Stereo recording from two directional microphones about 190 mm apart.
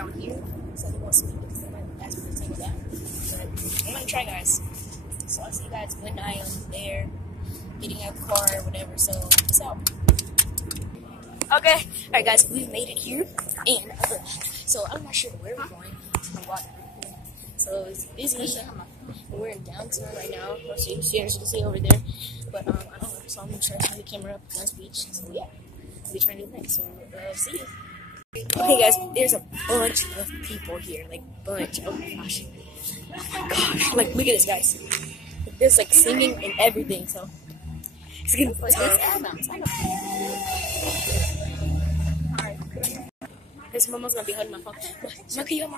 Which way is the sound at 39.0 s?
40° left (ahead or behind).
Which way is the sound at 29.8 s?
15° right (ahead or behind).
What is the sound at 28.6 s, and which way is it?
Music, 15° left (ahead or behind).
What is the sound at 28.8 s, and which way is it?
Speech, centre (ahead or behind).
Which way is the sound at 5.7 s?
Centre (ahead or behind).